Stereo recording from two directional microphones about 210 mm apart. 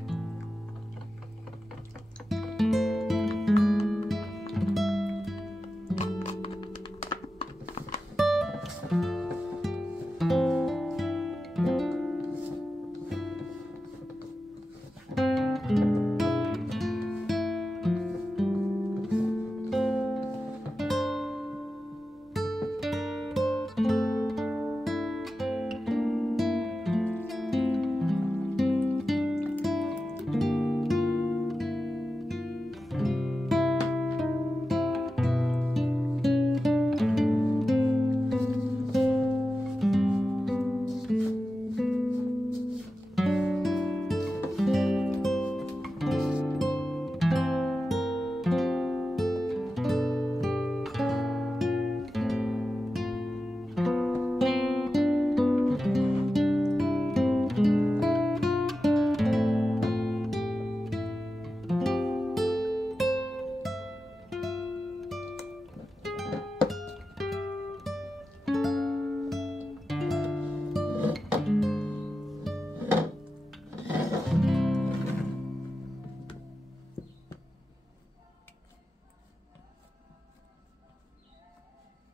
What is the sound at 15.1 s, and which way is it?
Music, centre (ahead or behind).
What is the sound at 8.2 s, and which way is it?
Music, centre (ahead or behind).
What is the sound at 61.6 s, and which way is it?
Music, centre (ahead or behind).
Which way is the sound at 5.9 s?
25° left (ahead or behind).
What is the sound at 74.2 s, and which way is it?
Music, centre (ahead or behind).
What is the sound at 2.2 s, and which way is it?
Music, centre (ahead or behind).